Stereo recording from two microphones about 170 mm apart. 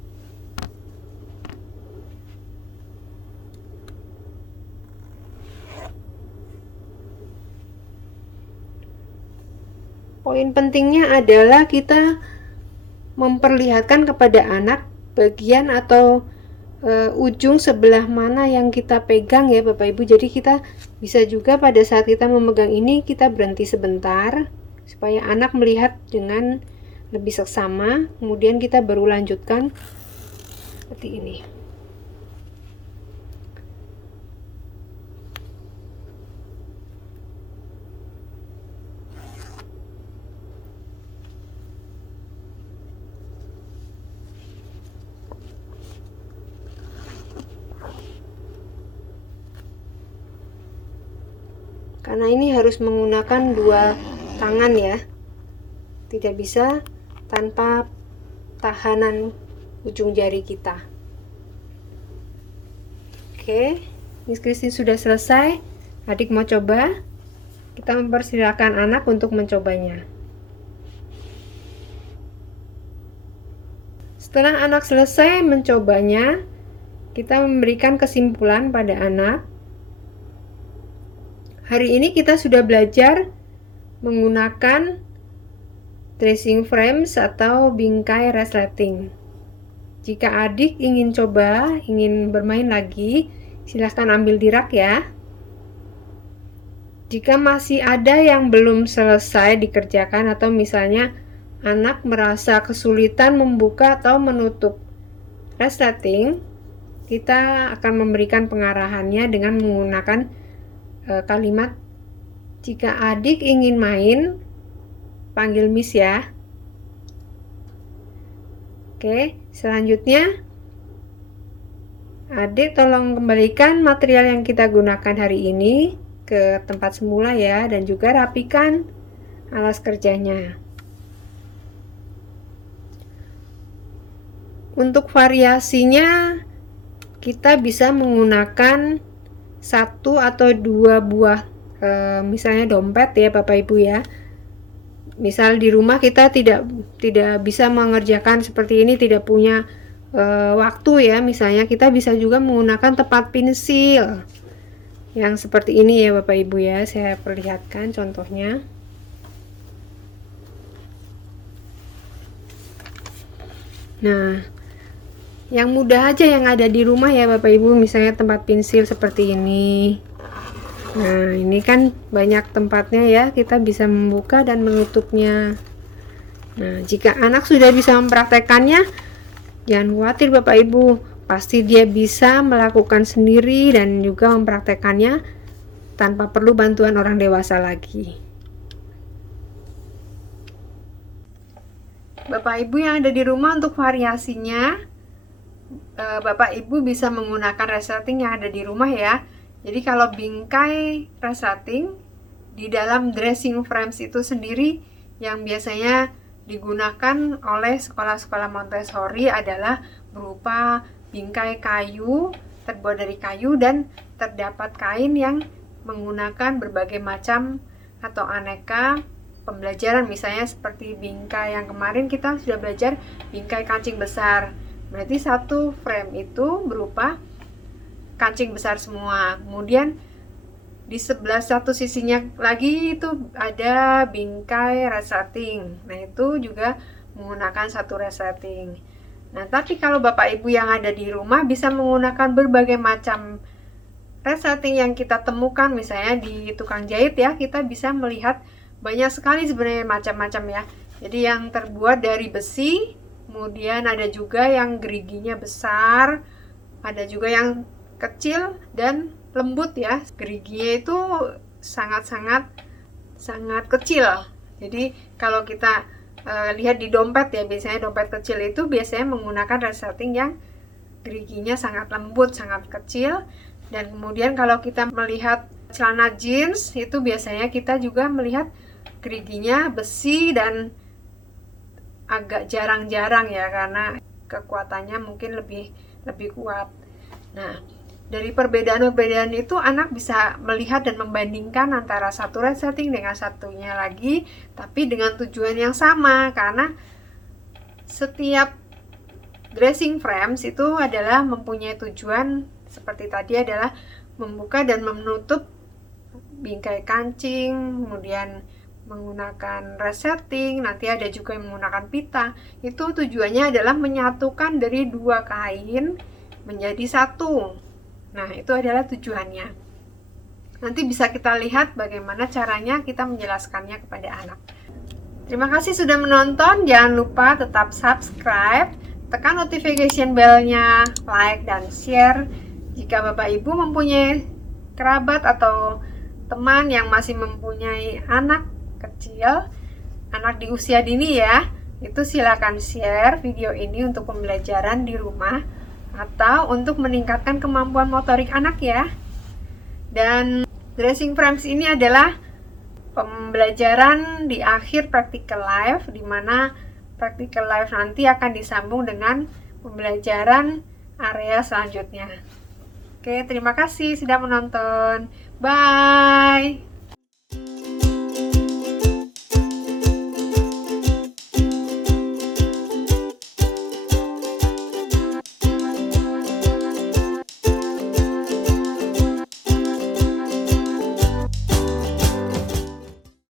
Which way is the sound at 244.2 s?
5° right (ahead or behind).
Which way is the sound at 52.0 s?
65° left (ahead or behind).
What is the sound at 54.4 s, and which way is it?
Speech, 60° left (ahead or behind).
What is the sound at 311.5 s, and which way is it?
A woman's voice, 5° right (ahead or behind).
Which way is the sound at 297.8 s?
5° right (ahead or behind).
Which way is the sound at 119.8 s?
65° left (ahead or behind).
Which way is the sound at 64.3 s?
90° left.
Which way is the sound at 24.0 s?
60° left (ahead or behind).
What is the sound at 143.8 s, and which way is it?
A woman's voice, 70° left (ahead or behind).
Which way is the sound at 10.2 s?
50° left (ahead or behind).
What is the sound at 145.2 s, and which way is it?
A woman's voice, 70° left (ahead or behind).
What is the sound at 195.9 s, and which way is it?
A woman's voice, 5° right (ahead or behind).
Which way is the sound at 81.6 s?
65° left (ahead or behind).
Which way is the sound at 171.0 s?
80° left.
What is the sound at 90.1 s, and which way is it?
A woman's voice, 65° left (ahead or behind).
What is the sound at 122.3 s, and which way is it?
A woman's voice, 70° left (ahead or behind).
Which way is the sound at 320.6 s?
5° right (ahead or behind).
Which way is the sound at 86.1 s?
60° left (ahead or behind).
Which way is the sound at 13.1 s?
75° left (ahead or behind).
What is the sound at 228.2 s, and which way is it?
A woman's voice, 5° right (ahead or behind).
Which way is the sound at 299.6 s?
5° right (ahead or behind).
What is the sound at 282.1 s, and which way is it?
A woman's voice, 5° right (ahead or behind).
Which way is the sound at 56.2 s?
60° left (ahead or behind).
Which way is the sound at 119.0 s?
65° left (ahead or behind).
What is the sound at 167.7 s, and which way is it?
A woman's voice, 80° left.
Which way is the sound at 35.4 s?
80° left.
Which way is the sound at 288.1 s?
5° right (ahead or behind).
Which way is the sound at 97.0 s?
65° left (ahead or behind).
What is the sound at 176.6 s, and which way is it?
A woman's voice, 85° left.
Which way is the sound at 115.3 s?
65° left (ahead or behind).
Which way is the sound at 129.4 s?
80° left.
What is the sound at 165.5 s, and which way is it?
A woman's voice, 55° left (ahead or behind).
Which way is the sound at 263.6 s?
5° right (ahead or behind).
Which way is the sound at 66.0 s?
65° left (ahead or behind).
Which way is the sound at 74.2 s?
65° left (ahead or behind).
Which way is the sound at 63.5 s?
60° left (ahead or behind).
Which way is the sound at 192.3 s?
5° right (ahead or behind).